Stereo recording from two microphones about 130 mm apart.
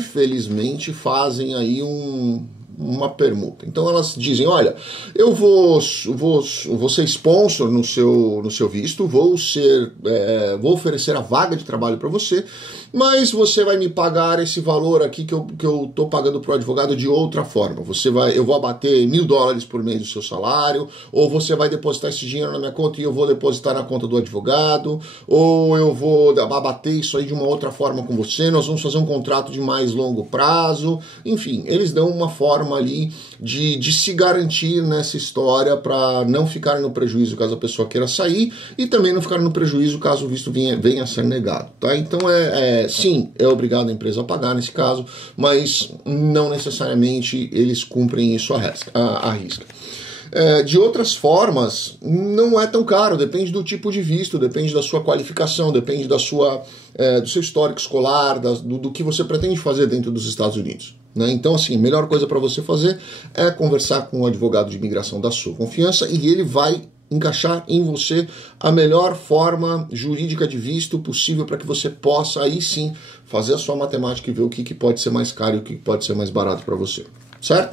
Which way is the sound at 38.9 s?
45° right (ahead or behind).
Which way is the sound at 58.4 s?
40° right (ahead or behind).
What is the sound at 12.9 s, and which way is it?
Speech, 45° right (ahead or behind).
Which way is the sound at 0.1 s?
35° right (ahead or behind).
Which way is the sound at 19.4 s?
30° right (ahead or behind).